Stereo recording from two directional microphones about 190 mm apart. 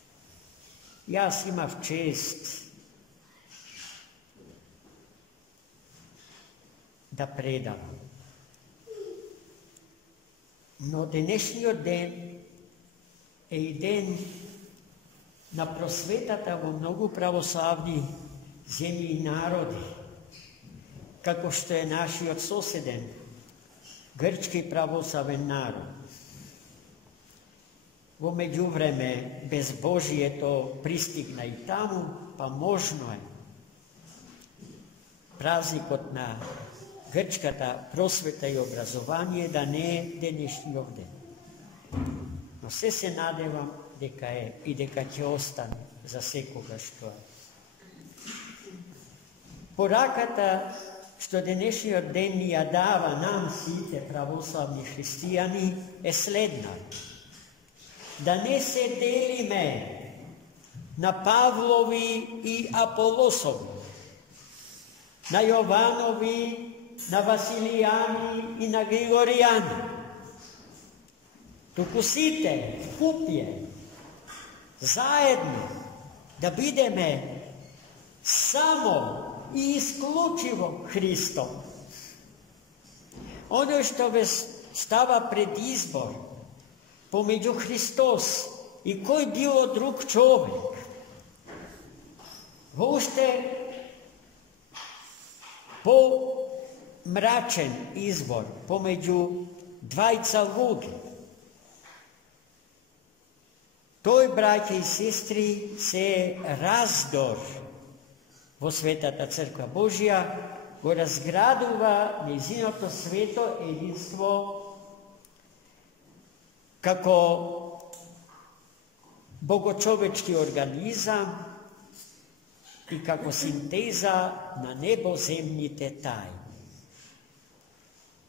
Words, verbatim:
Já si ma v čest da predam. No današnji dan je dan na prosvetata во mnogo pravoslavni zemlji i narodi, kako što je naši od soseden, grčki pravoslaven narod. Vo međuvreme, bez Božije to pristigna i tamo, pa možno je praznikot na grčkata prosveta i obrazovanje da ne današnji ovde. No sve se nadevam deka je i deka će ostane za sekoga što je. Porаката što današnji den ja dava nam site pravoslavni hристияни е следна. Da ne se delime na Pavlovi i Apolosovi, na Jovanovi, na Vasilijani i na Grigorijani. Туку сите, купje, zajedno, da бидеме само i isključivo Hristom. Ono što vas stava pred izbor pomeđu Hristos i koji bilo drug čovjek, ušte pomračen izbor pomeđu dvajca ljudi. Toj, braće i sestri, se razdor vo Svetата Crkva Božja go razgraduva njeziното sveto jedinstvo kako bogočovečki organizam i kako sinteza na nebozemnite tajne.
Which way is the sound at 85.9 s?
55° left (ahead or behind).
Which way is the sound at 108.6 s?
50° left (ahead or behind).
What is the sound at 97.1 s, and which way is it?
A man's voice, 50° left (ahead or behind).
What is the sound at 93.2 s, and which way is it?
A man's voice, 50° left (ahead or behind).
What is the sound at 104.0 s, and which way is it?
A man's voice, 50° left (ahead or behind).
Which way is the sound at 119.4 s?
55° left (ahead or behind).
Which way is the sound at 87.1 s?
55° left (ahead or behind).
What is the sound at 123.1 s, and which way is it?
A man's voice, 55° left (ahead or behind).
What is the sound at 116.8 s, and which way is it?
A man's voice, 50° left (ahead or behind).